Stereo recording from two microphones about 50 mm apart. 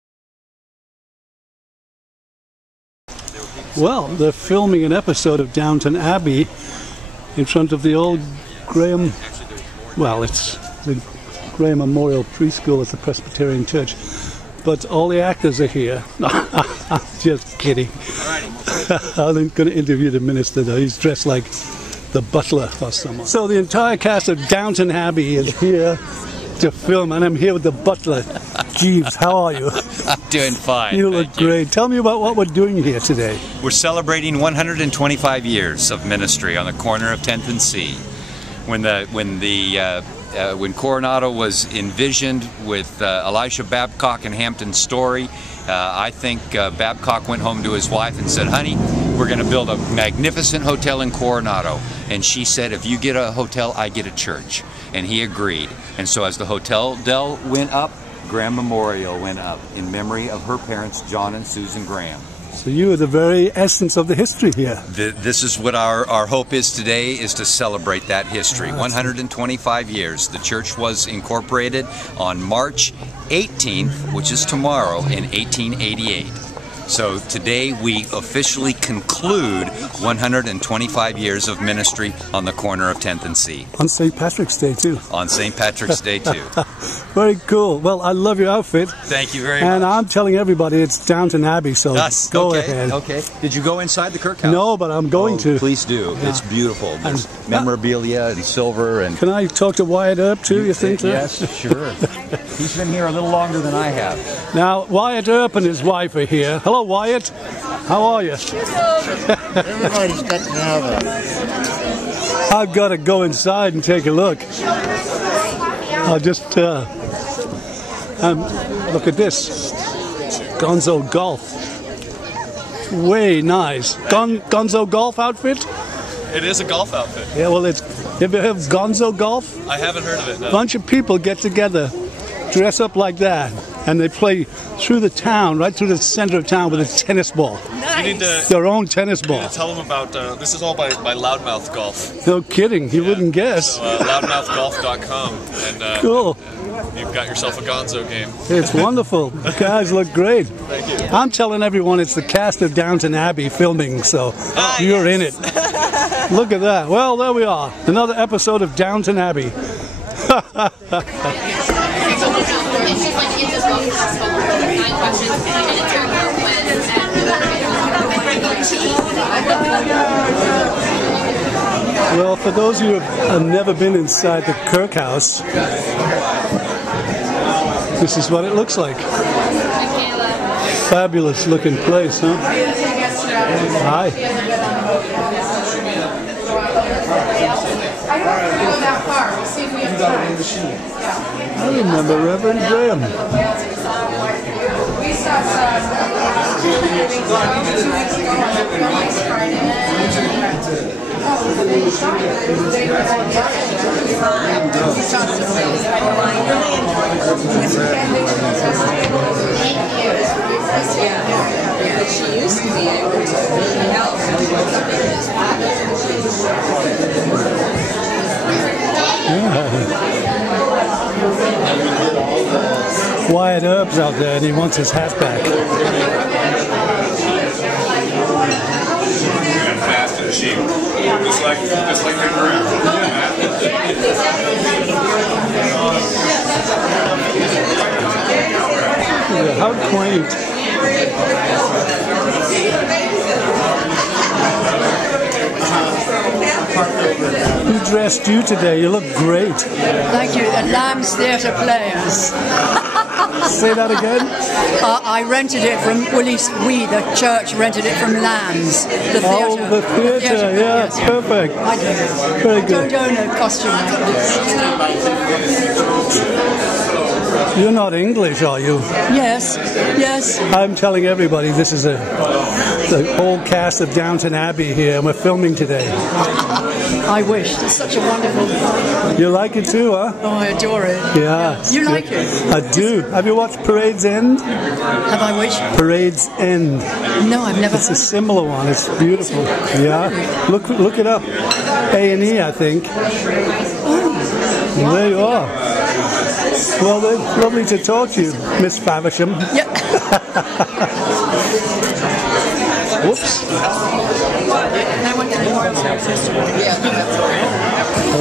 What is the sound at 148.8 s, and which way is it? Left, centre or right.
Speech, left.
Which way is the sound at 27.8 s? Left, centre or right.
Left.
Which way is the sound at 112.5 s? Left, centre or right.
Left.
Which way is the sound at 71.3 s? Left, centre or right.
Centre.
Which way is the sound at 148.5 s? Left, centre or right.
Centre.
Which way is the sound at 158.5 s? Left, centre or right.
Centre.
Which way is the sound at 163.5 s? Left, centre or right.
Centre.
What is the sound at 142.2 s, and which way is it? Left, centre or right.
Speech, left.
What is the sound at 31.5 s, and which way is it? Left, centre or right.
Speech, left.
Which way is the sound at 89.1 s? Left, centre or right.
Centre.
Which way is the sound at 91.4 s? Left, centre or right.
Left.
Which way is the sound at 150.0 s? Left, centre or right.
Left.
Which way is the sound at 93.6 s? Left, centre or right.
Right.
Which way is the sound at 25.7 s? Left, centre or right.
Right.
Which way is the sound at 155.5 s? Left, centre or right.
Left.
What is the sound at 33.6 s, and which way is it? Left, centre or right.
Speech, centre.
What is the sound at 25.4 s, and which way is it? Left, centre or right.
Speech, right.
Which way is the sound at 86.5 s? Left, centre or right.
Left.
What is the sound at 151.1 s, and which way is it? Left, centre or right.
Speech, centre.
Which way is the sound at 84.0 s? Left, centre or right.
Left.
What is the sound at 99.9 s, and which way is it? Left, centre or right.
Speech, centre.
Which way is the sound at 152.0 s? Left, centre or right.
Left.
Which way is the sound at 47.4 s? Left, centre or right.
Centre.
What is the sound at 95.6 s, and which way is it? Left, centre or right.
Speech, right.